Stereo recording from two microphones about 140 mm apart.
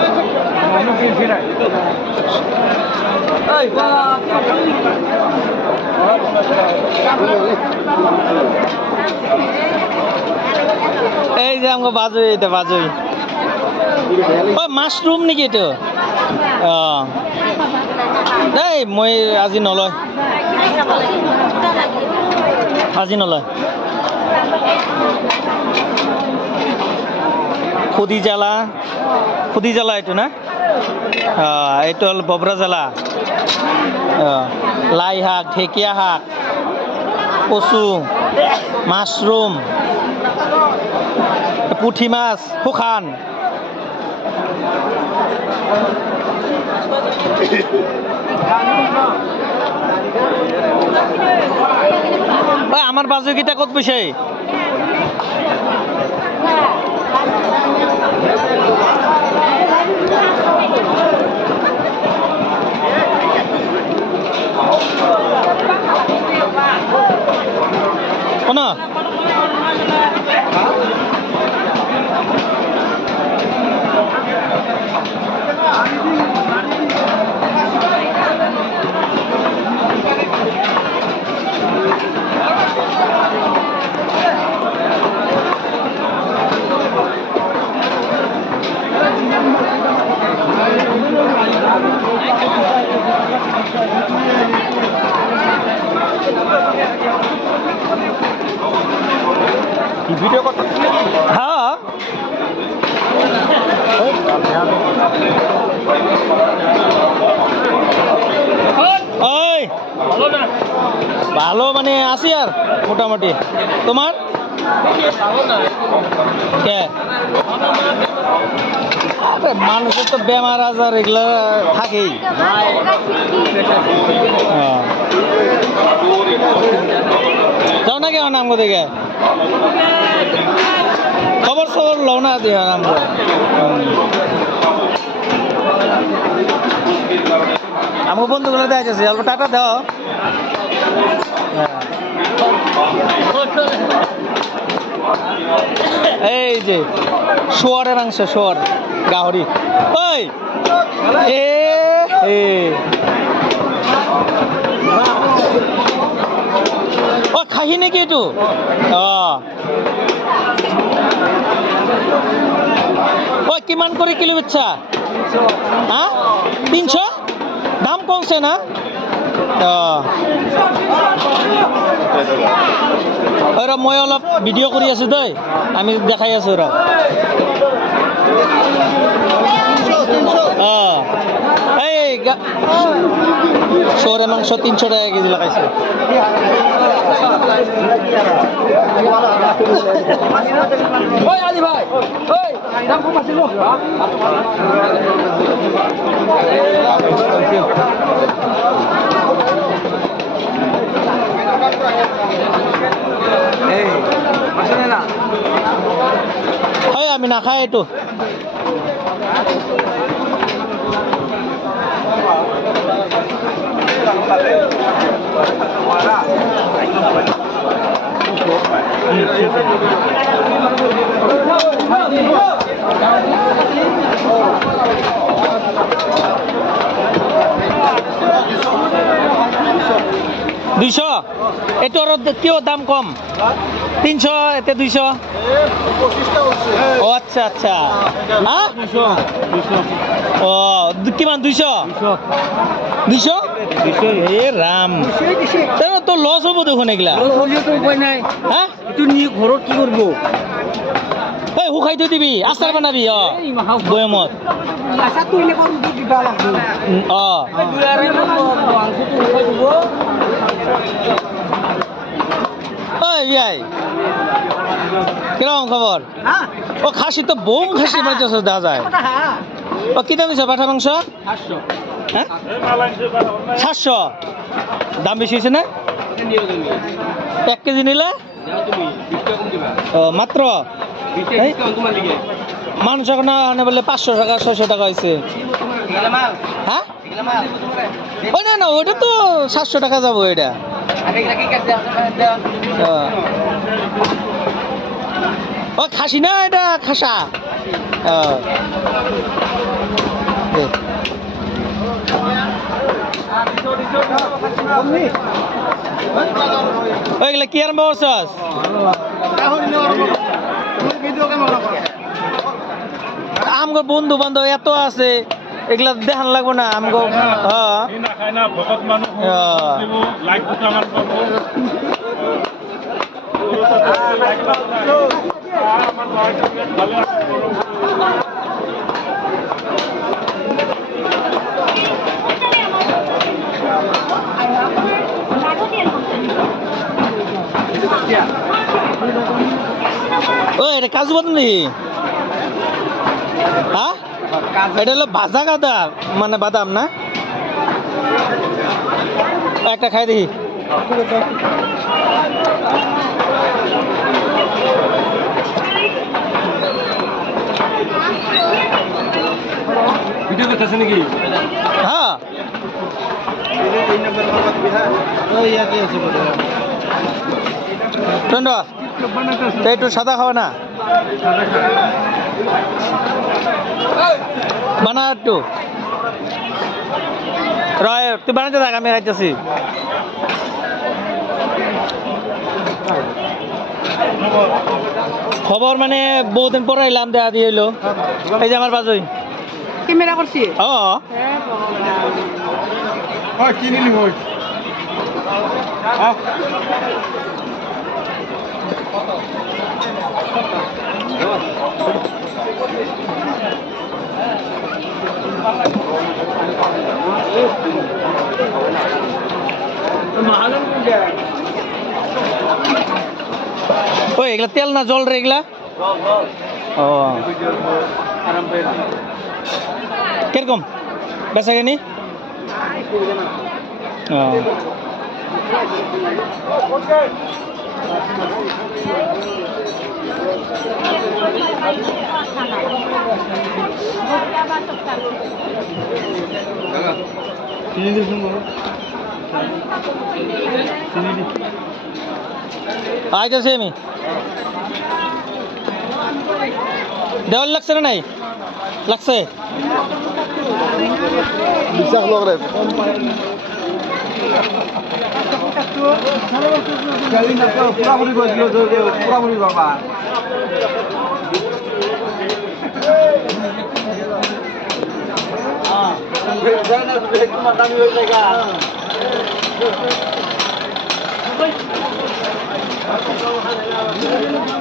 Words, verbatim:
এই যে আমাকে বাজুই এটা বাজুই ও মাশরুম নেকি এটা অঁ এই মই আজি নলয় আজি নলয় খুদি জ্বালা খুদি জ্বালা এইটো না এইটো হ'ল ববৰা জ্বালা লাই শাক ঢেকীয়া শাক কচু মাছৰুম পুঠি মাছ শুকান আমার বাজুকেইটা কত পইছে কোন ভিডিও করতে হ্যাঁ ওই ভালো মানে আছি আর মোটামুটি তোমার কে মানুষের তো বেমার আজার এগুলা থাকেই যাও না কেমন আমগো দেখে খবর খবর লও না দিয়ে আমগো আমগো বন্ধুগুলো দেখা যাচ্ছে অল্প টাকা দাও এই যে শুয়ারের মাংস শুয়ার গাহরি ওই এ ও খাহি নাকি এইটো ও কিমান করে কিলো বেচা হ্যাঁ তিনশো দাম কমছে না ওরা মই অলপ ভিডিও কৰি আছো দেই আমি দেখাই আছো ৰ এই শুয়ারের মাংস তিনশো টাকা কেজি লাগাইছে আমি নাখাই এইটো দুইশো এইটো আৰু কিয় দাম কম তিনশো এতে দুইশো ও আচ্ছা আচ্ছা ও কিমান দুইশো দুইশো এ রাম তো লস হব দেখুন এগুলা হ্যাঁ ঘৰত কি করবো এই শুকাই থৈ দিবি আচাৰ বনাবি অ বয়ামত satu ini kok duduk di dalam dulu. Oh. Dua ribu buang situ dulu. Oh iya. কিরকম খবর? হ্যাঁ ও খাসি তো বোম খাসি মানে যা দেখা যায় ও কি দাম দিছে পাঠা মাংস সাতশো হ্যাঁ সাতশো দাম বেশি হইছে না এক কেজি নিলে ও মাত্র মানুষ এখন না বলে পাঁচশো টাকা ছয়শো টাকা হয়েছে হ্যাঁ ওই না না ওইটা তো সাতশো টাকা যাবো এটা ও খাসি না এটা খাসা ওইগুলা কি আরম্ভ করছস আমগো বন্ধু বান্ধব এত আছে এগুলা দেখান লাগবো না আমগো হ্যাঁ ও এটা কাজু বাদাম নাকি হ্যাঁ এটা হলো ভাজা গাদা মানে বাদাম না একটা খাই দেখি ভিডিও করতেছে নাকি হ্যাঁ একটু সাদা খাওয়া না বানা একটু রয় তুই বানাতে থাক আমি খাইতেছি খবর মানে বহুদিন পরে এলাম দেখা দিয়ে এলো এই যে আমার বাজই ক্যামেরা করছি ও হ্যাঁ কি নিলি হই ওই এগুলা তেল না জল রে এগুলা ও কিরকম বেচা কিনি আইতেছি আমি দেওয়াল লাগছে না নাই লাগছে বিশ্বাস লগরে পুরাপুরি করেছিল পুরাপুরি বাবা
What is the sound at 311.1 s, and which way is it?
A man's voice, 20° right (ahead or behind).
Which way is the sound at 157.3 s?
35° right (ahead or behind).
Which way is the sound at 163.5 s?
35° right (ahead or behind).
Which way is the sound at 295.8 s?
40° right (ahead or behind).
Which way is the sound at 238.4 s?
35° right (ahead or behind).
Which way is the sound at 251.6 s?
55° right (ahead or behind).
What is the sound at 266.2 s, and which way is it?
Speech, 10° right (ahead or behind).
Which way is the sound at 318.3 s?
35° right (ahead or behind).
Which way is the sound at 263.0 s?
35° right (ahead or behind).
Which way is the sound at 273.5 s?
65° right (ahead or behind).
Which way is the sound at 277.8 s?
40° right (ahead or behind).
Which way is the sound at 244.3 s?
65° right (ahead or behind).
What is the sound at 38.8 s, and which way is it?
A man's voice, 35° right (ahead or behind).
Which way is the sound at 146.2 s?
45° right (ahead or behind).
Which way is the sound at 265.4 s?
40° right (ahead or behind).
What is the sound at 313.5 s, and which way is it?
A man's voice, 30° right (ahead or behind).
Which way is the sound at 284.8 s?
45° right (ahead or behind).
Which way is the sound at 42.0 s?
35° right (ahead or behind).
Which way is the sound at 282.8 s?
50° right (ahead or behind).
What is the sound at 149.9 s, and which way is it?
Speech, 45° right (ahead or behind).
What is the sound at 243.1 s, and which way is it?
Speech, 50° right (ahead or behind).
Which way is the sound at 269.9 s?
35° right (ahead or behind).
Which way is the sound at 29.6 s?
55° right (ahead or behind).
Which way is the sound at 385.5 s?
65° right (ahead or behind).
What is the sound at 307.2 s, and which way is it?
A man's voice, 55° right (ahead or behind).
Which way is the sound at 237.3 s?
50° right (ahead or behind).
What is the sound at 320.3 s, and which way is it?
Speech, 45° right (ahead or behind).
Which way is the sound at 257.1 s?
40° right (ahead or behind).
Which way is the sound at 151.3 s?
45° right (ahead or behind).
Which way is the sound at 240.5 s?
60° right (ahead or behind).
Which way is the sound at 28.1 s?
45° right (ahead or behind).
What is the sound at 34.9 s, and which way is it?
A man's voice, 40° right (ahead or behind).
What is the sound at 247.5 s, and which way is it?
A man's voice, 15° right (ahead or behind).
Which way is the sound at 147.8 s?
45° right (ahead or behind).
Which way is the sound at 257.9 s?
20° right (ahead or behind).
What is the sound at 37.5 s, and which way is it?
A man's voice, 40° right (ahead or behind).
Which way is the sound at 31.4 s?
60° right (ahead or behind).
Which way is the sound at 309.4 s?
25° right (ahead or behind).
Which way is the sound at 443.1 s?
35° right (ahead or behind).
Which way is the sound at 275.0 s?
60° right (ahead or behind).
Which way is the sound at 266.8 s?
35° right (ahead or behind).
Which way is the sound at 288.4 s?
40° right (ahead or behind).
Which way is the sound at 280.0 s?
60° right (ahead or behind).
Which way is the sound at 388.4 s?
15° right (ahead or behind).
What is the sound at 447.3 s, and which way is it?
A man's voice, 40° right (ahead or behind).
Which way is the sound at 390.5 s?
25° right (ahead or behind).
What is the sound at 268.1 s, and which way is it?
Speech, 35° right (ahead or behind).